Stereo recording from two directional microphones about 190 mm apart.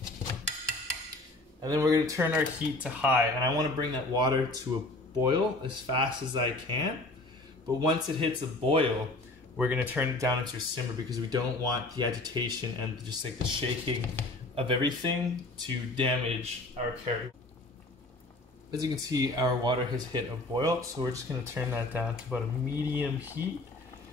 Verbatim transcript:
And then we're gonna turn our heat to high, and I wanna bring that water to a boil as fast as I can. But once it hits a boil, we're gonna turn it down into a simmer because we don't want the agitation and just like the shaking of everything to damage our curry. As you can see, our water has hit a boil, so we're just gonna turn that down to about a medium heat.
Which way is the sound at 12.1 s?
20° right (ahead or behind).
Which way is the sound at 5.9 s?
25° right (ahead or behind).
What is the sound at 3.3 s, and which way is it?
Speech, 20° right (ahead or behind).